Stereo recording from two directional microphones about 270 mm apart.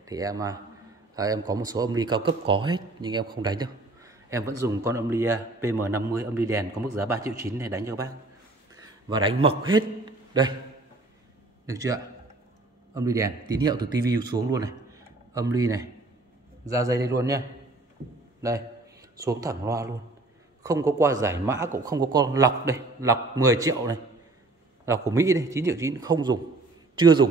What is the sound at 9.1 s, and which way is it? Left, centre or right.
A man's voice, centre.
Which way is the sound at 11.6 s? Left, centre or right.
Centre.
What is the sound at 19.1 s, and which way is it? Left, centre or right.
Speech, centre.